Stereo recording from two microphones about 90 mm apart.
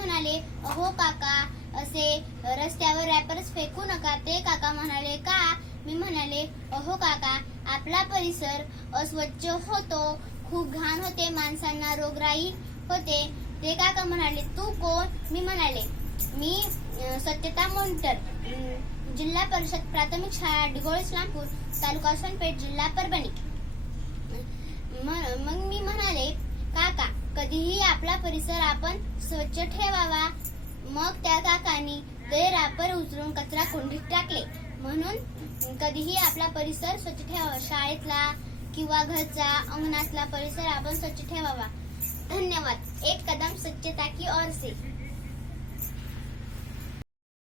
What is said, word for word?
म्हणाले, अहो काका, असे रस्त्यावर रॅपर्स फेकू नका. ते काका म्हणाले, का? मी म्हणाले, अहो काका, आपला परिसर अस्वच्छ होतो, खूप घाण होते, माणसांना रोगराई होते. ते काका म्हणाले, तू कोण? मी म्हणाले, मी सत्यता मॉनिटर, जिल्हा परिषद प्राथमिक शाळा डिगोळ इस्लामपूर, तालुका सोनपेठ, जिल्हा परभणी. मग मी म्हणाले, काका, कधीही आपला परिसर आपण स्वच्छ ठेवावा. मग त्या काकांनी ते रॅपर उचलून कचरा कुंडीत टाकले. म्हणून कधीही आपला परिसर स्वच्छ ठेवावा. शाळेतला किंवा घरचा, अंगणातला परिसर आपण स्वच्छ ठेवावा. धन्यवाद. एक कदम स्वच्छता की ओर से.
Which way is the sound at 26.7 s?
60° right (ahead or behind).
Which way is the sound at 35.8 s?
60° right (ahead or behind).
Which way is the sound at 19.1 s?
55° right (ahead or behind).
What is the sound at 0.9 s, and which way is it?
A child's voice, 55° right (ahead or behind).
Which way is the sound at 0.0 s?
55° right (ahead or behind).